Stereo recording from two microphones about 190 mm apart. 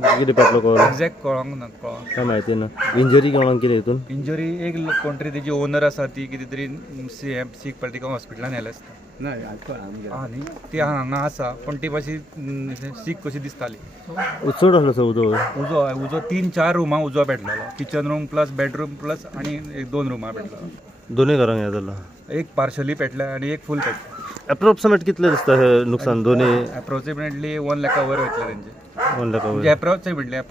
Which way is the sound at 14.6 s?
30° left (ahead or behind).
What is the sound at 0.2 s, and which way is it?
Speech, 25° left (ahead or behind).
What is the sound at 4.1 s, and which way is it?
Speech, 5° left (ahead or behind).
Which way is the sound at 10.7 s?
5° right (ahead or behind).